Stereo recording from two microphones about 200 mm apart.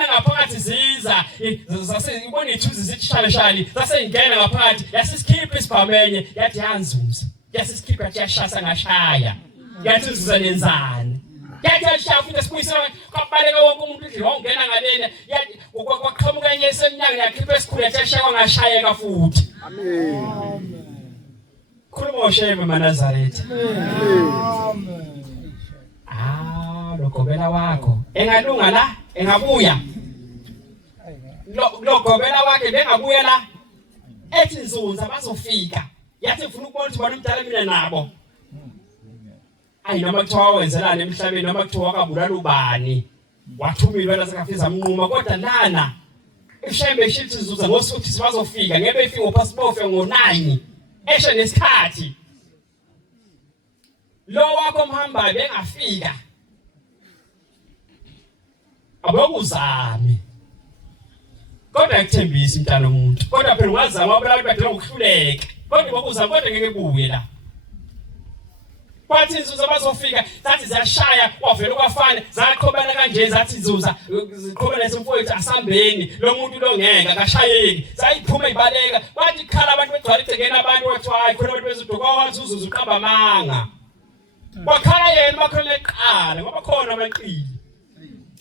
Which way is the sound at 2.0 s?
30° left (ahead or behind).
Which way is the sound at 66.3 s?
25° left (ahead or behind).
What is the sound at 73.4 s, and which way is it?
A man's voice, 30° left (ahead or behind).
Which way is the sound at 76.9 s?
25° left (ahead or behind).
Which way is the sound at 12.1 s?
30° left (ahead or behind).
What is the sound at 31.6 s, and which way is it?
A man's voice, 30° left (ahead or behind).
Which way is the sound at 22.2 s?
30° left (ahead or behind).